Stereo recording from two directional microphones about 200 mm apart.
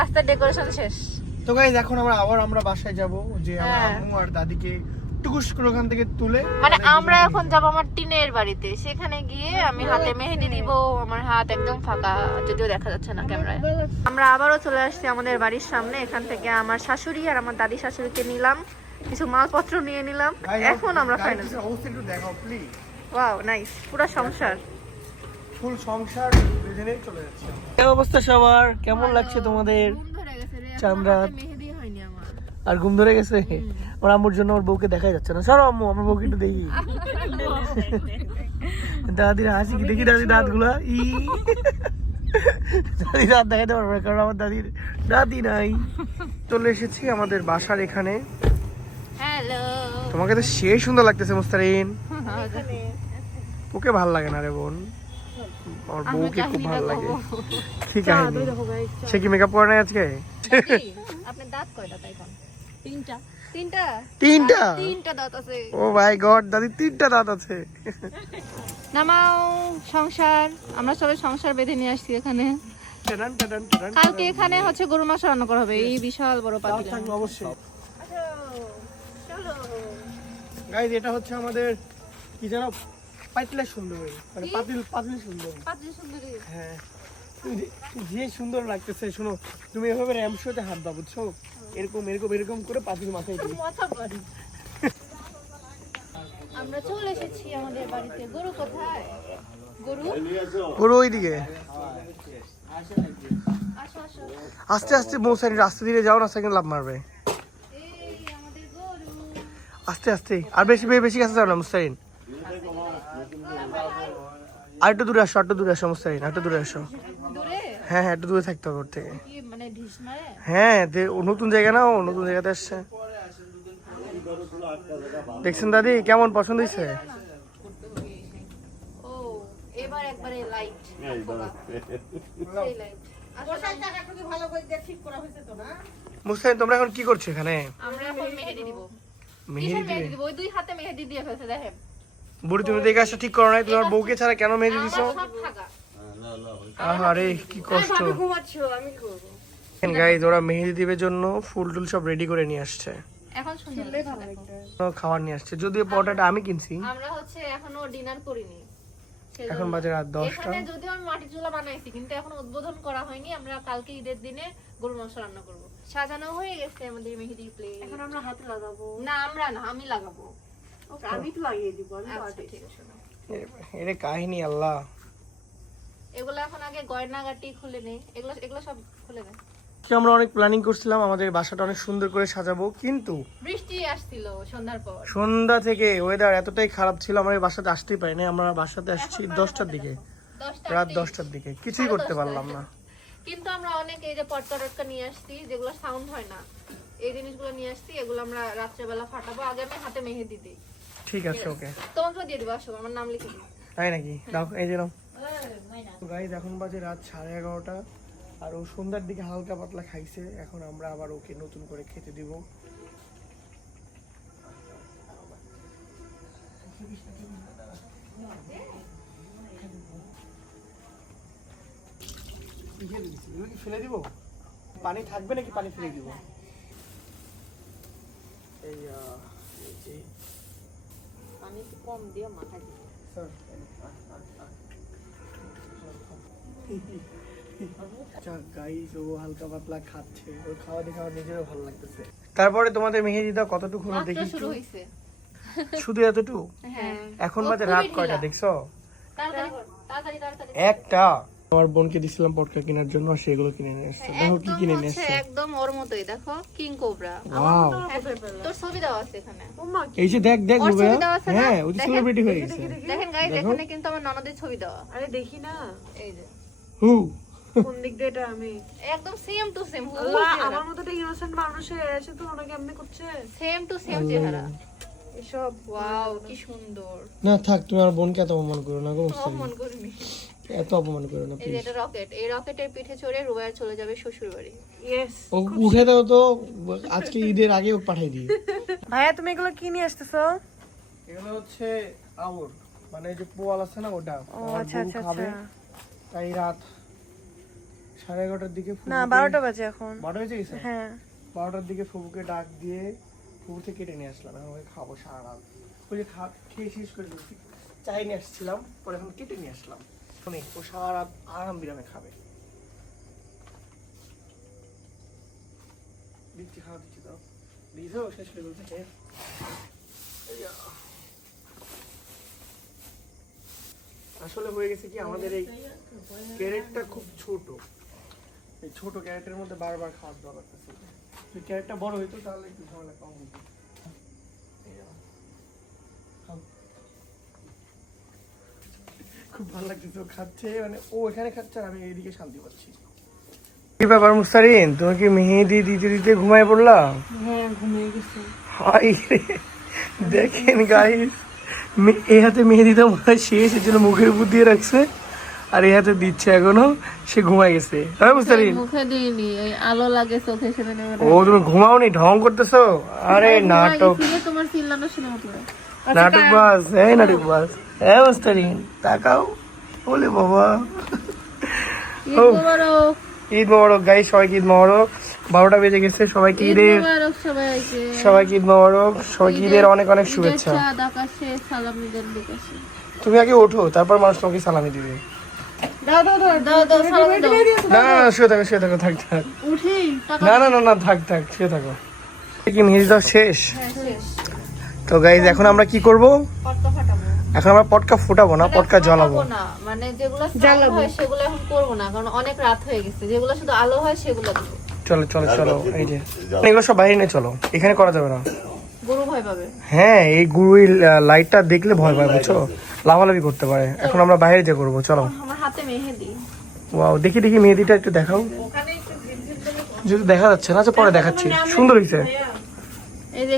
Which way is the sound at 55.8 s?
5° left (ahead or behind).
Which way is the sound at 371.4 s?
5° left (ahead or behind).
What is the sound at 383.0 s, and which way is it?
Speech, 5° left (ahead or behind).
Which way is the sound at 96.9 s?
Centre (ahead or behind).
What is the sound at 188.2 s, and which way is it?
A man's voice, 30° left (ahead or behind).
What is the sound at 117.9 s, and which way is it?
Speech, centre (ahead or behind).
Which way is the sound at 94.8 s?
Centre (ahead or behind).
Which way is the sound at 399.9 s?
Centre (ahead or behind).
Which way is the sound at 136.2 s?
Centre (ahead or behind).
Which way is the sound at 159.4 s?
5° left (ahead or behind).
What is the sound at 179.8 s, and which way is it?
Speech, 30° left (ahead or behind).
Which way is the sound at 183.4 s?
Centre (ahead or behind).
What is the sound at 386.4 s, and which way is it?
A man's voice, centre (ahead or behind).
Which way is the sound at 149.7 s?
Centre (ahead or behind).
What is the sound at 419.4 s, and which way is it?
Speech, centre (ahead or behind).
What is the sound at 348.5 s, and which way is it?
Speech, 10° left (ahead or behind).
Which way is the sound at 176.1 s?
Centre (ahead or behind).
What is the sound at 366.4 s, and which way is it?
Speech, 10° left (ahead or behind).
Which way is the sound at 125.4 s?
5° left (ahead or behind).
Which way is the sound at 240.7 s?
Centre (ahead or behind).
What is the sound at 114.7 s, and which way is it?
Speech, 5° left (ahead or behind).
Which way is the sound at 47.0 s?
5° left (ahead or behind).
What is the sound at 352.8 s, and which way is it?
Speech, centre (ahead or behind).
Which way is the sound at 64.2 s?
20° left (ahead or behind).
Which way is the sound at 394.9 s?
15° left (ahead or behind).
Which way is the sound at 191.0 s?
15° left (ahead or behind).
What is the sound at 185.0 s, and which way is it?
A man's voice, 10° left (ahead or behind).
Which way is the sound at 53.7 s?
10° left (ahead or behind).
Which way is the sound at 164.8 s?
5° left (ahead or behind).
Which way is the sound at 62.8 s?
Centre (ahead or behind).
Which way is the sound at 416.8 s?
5° left (ahead or behind).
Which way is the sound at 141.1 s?
Centre (ahead or behind).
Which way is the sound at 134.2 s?
Centre (ahead or behind).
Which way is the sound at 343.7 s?
5° left (ahead or behind).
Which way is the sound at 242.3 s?
5° left (ahead or behind).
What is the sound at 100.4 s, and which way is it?
A man's voice, 20° left (ahead or behind).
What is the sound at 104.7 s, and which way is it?
Speech, 20° left (ahead or behind).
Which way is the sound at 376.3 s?
10° left (ahead or behind).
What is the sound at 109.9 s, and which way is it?
Speech, 5° left (ahead or behind).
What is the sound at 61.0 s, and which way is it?
Snake, 5° left (ahead or behind).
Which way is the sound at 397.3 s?
15° left (ahead or behind).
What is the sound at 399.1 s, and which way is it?
Speech, centre (ahead or behind).